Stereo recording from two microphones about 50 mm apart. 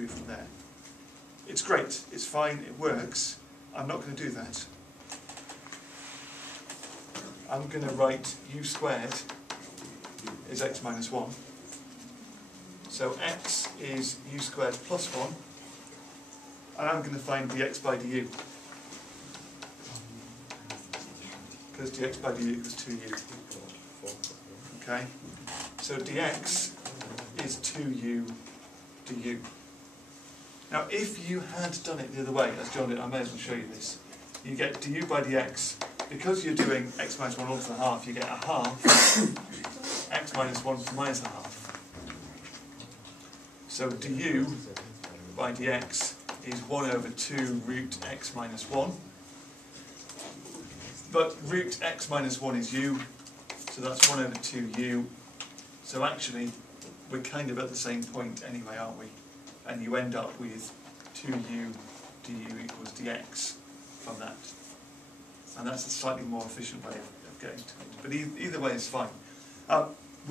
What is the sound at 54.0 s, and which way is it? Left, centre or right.
Speech, centre.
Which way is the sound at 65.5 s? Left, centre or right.
Centre.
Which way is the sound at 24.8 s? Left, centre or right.
Centre.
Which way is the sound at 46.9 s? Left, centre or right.
Centre.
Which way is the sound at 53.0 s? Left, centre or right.
Centre.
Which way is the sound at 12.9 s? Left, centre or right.
Centre.